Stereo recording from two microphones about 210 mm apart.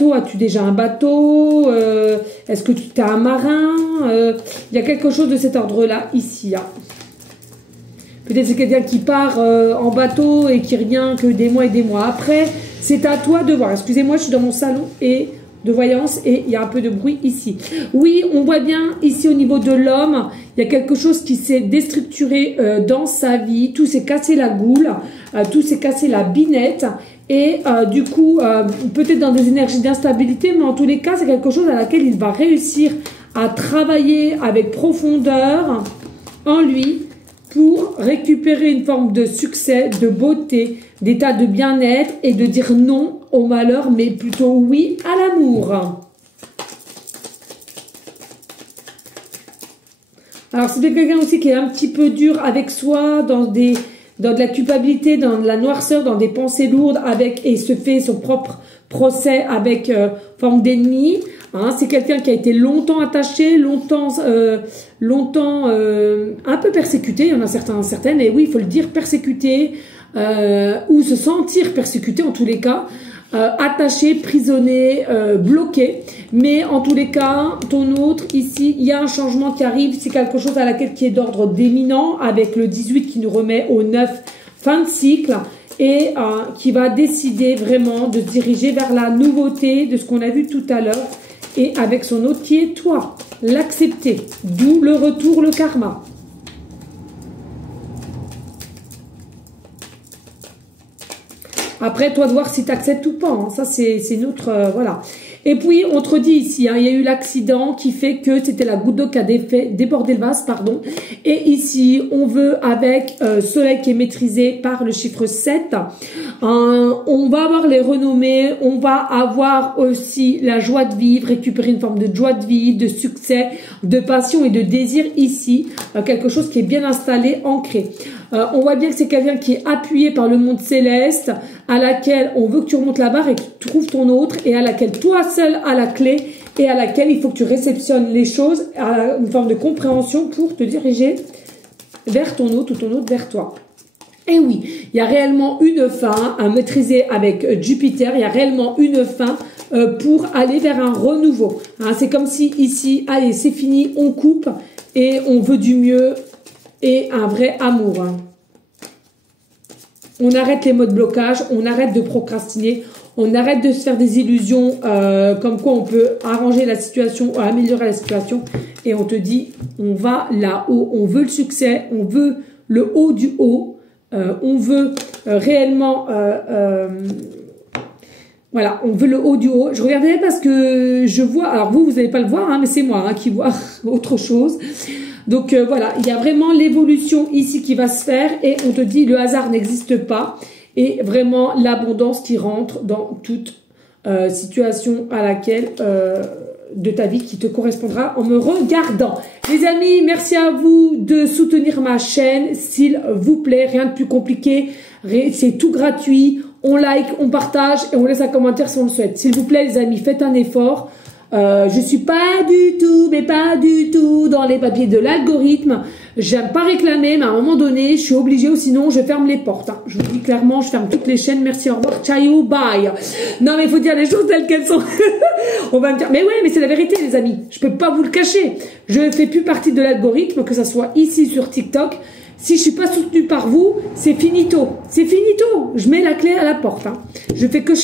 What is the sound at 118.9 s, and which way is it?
A woman's voice, 10° right (ahead or behind).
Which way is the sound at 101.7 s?
10° right (ahead or behind).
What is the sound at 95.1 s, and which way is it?
Speech, 5° right (ahead or behind).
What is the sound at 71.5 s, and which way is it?
A woman's voice, 10° right (ahead or behind).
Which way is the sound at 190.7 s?
5° right (ahead or behind).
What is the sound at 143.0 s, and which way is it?
A woman's voice, 5° right (ahead or behind).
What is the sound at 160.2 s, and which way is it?
A woman's voice, 5° right (ahead or behind).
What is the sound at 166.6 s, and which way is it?
A woman's voice, 5° right (ahead or behind).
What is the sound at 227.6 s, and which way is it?
A woman's voice, 5° right (ahead or behind).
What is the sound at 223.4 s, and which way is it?
A woman's voice, 10° right (ahead or behind).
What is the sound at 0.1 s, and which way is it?
A woman's voice, 10° right (ahead or behind).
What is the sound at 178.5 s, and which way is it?
A woman's voice, 5° right (ahead or behind).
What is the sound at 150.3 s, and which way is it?
A woman's voice, 5° right (ahead or behind).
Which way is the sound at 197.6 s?
10° right (ahead or behind).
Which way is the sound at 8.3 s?
10° right (ahead or behind).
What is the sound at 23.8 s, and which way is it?
A woman's voice, 5° right (ahead or behind).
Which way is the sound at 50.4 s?
10° right (ahead or behind).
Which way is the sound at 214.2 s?
10° right (ahead or behind).